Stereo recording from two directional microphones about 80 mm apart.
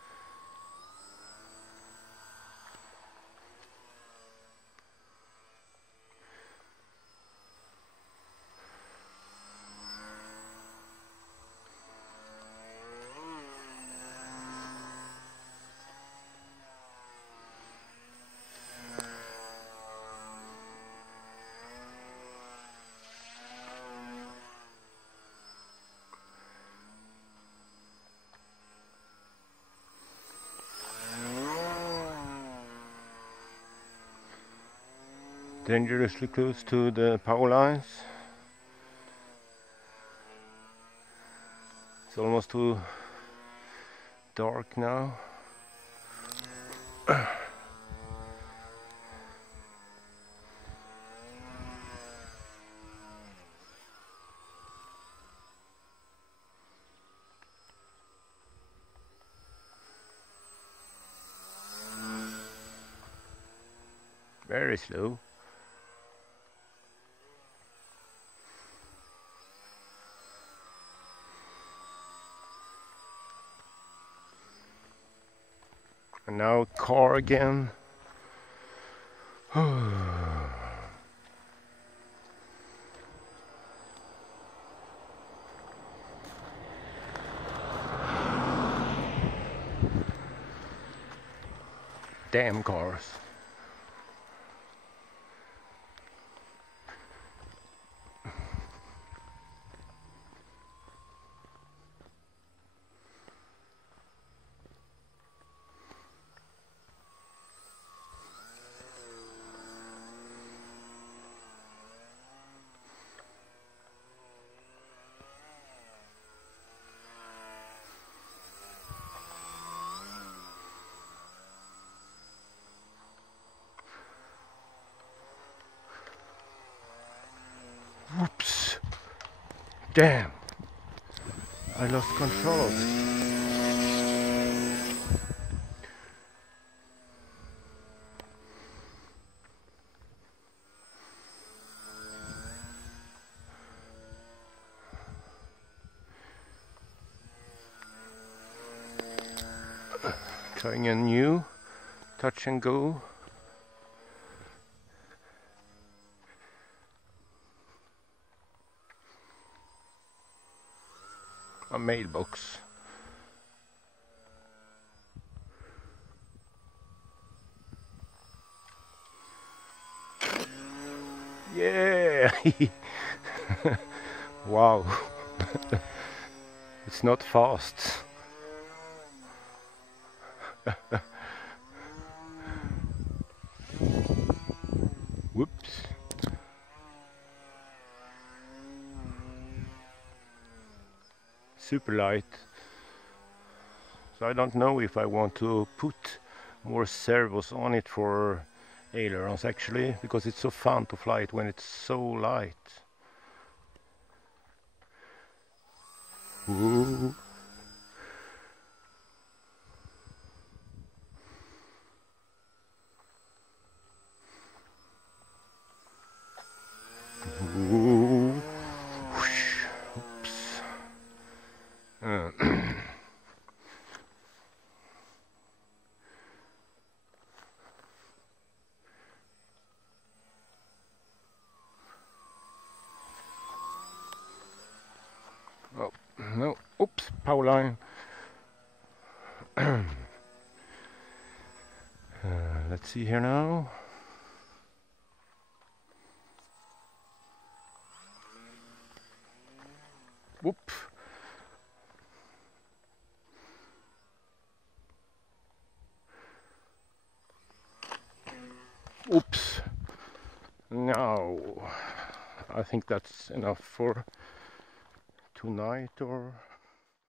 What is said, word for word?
Dangerously close to the power lines. It's almost too dark now. Very slow. And now car again. Damn cars. Whoops. Damn. I lost control of it. Trying a new touch and go. A mailbox. Yeah. Wow. It's not fast. Whoops. Super light. So I don't know if I want to put more servos on it for ailerons actually, because it's so fun to fly it when it's so light. Ooh. Ooh. Oops. Uh. Oh no! Oops! Power line. uh, let's see here now. Whoop. Oops. No. I think that's enough for tonight or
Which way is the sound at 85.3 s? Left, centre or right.
Right.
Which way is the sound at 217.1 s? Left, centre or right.
Centre.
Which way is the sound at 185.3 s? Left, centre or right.
Centre.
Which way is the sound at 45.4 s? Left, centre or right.
Right.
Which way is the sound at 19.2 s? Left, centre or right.
Left.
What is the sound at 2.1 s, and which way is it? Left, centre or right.
Vehicle, centre.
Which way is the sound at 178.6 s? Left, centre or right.
Left.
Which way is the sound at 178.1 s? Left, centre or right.
Centre.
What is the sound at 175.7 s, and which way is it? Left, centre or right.
Speech, centre.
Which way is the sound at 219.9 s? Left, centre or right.
Left.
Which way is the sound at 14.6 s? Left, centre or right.
Left.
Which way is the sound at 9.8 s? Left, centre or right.
Centre.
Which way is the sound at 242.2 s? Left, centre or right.
Centre.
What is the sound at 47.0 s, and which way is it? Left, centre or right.
Music, centre.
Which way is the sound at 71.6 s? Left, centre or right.
Centre.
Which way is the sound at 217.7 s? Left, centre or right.
Centre.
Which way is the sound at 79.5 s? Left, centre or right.
Centre.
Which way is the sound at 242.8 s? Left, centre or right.
Centre.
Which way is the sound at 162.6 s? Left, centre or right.
Left.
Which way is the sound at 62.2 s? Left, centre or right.
Centre.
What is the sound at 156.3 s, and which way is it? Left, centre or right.
Music, centre.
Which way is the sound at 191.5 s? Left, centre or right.
Centre.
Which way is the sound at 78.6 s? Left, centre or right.
Centre.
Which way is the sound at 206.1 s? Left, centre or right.
Left.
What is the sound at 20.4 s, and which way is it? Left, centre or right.
Vehicle, left.